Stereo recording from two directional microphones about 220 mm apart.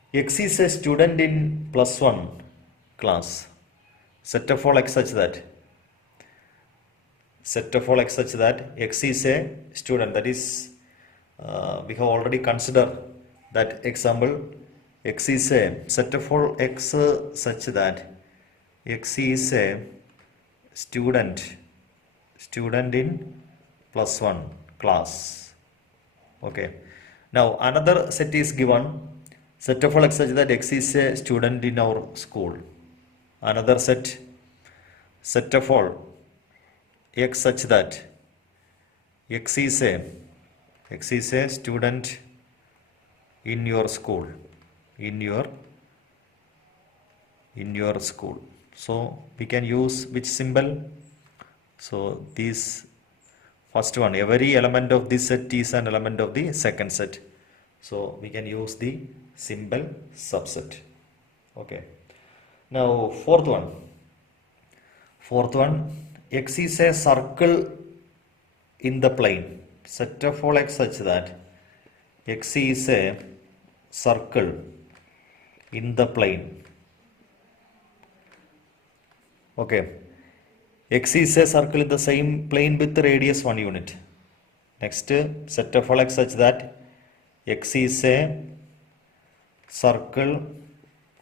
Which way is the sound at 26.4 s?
45° left (ahead or behind).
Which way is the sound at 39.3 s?
50° left (ahead or behind).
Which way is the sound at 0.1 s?
45° left (ahead or behind).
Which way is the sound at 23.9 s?
45° left (ahead or behind).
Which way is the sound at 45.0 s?
50° left (ahead or behind).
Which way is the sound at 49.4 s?
50° left (ahead or behind).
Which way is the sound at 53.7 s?
50° left (ahead or behind).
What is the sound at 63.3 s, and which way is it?
Speech, 35° left (ahead or behind).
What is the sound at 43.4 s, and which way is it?
Speech, 50° left (ahead or behind).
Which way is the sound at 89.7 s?
40° left (ahead or behind).